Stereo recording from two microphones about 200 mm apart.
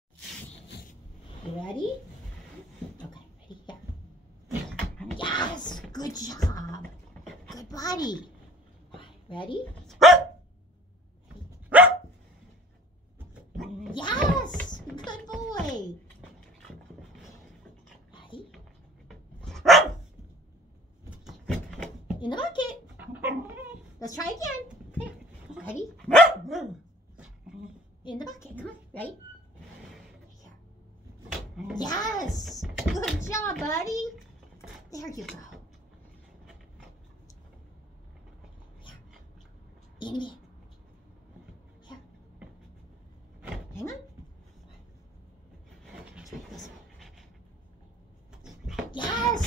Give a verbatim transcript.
You ready? Okay, ready? Here. Yes, good job. Good body. Ready? Yes, good boy. Ready? In the bucket. Let's try again. Ready? In the bucket. Come on. Ready? Yes. Good job, buddy. There you go. Here. In again. Here. Hang on. Let's try this one. Yes.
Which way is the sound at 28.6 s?
10° left (ahead or behind).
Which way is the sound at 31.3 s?
5° right (ahead or behind).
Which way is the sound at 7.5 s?
20° left (ahead or behind).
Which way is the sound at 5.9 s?
20° left (ahead or behind).